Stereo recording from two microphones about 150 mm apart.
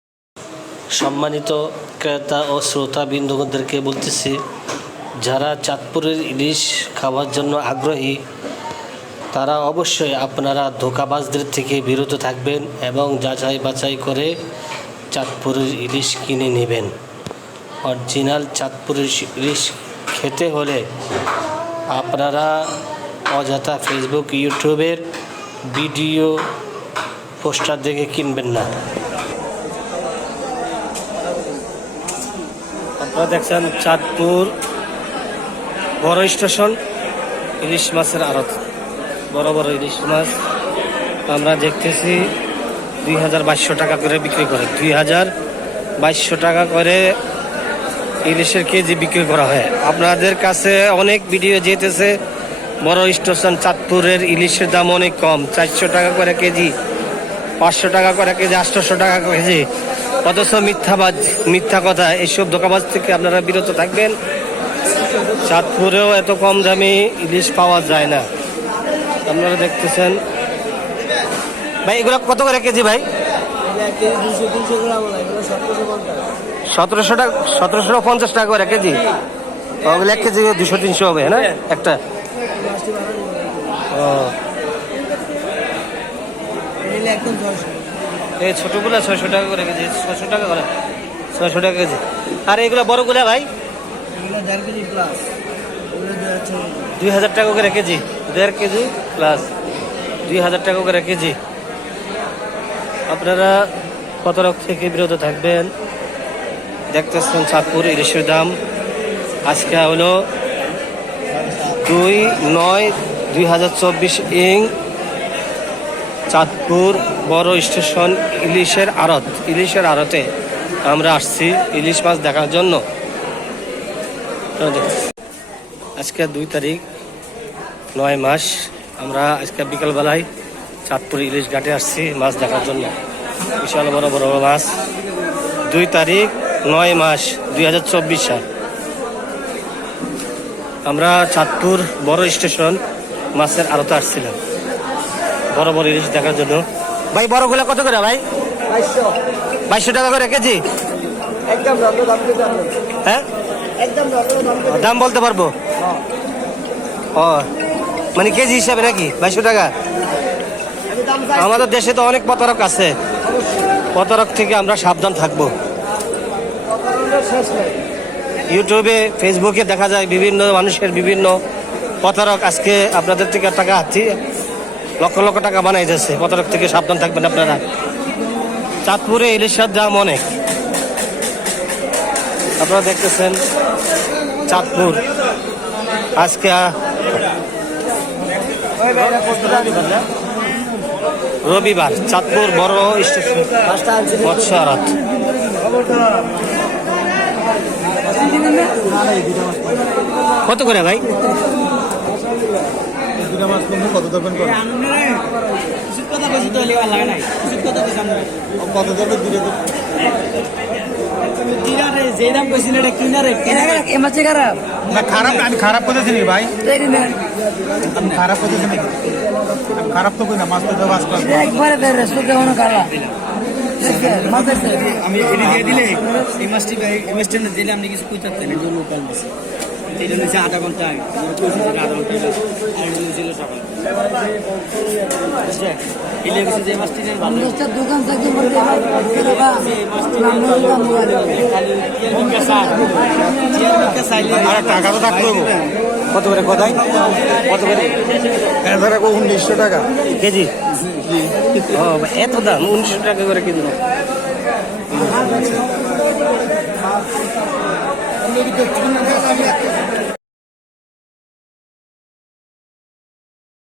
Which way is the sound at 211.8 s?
40° right (ahead or behind).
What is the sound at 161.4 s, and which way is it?
A man's voice, centre (ahead or behind).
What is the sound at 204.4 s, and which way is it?
Speech, 50° right (ahead or behind).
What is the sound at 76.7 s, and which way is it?
A man's voice, 10° right (ahead or behind).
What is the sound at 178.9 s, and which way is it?
A man's voice, centre (ahead or behind).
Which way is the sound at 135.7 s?
Centre (ahead or behind).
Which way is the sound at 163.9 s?
Centre (ahead or behind).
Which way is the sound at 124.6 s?
Centre (ahead or behind).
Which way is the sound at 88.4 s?
Centre (ahead or behind).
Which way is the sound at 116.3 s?
Centre (ahead or behind).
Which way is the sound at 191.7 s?
Centre (ahead or behind).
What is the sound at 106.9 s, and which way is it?
A man's voice, centre (ahead or behind).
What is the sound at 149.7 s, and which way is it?
A man's voice, centre (ahead or behind).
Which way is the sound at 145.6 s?
10° right (ahead or behind).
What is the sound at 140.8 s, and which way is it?
A man's voice, 5° right (ahead or behind).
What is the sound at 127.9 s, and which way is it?
A man's voice, centre (ahead or behind).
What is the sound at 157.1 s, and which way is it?
A man's voice, 5° right (ahead or behind).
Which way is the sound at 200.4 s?
5° right (ahead or behind).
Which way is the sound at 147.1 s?
20° right (ahead or behind).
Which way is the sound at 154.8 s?
5° right (ahead or behind).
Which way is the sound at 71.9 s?
Centre (ahead or behind).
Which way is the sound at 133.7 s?
Centre (ahead or behind).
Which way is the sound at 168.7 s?
5° right (ahead or behind).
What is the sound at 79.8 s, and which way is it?
A man's voice, 20° right (ahead or behind).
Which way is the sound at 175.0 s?
Centre (ahead or behind).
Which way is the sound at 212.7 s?
25° right (ahead or behind).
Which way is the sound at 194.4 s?
Centre (ahead or behind).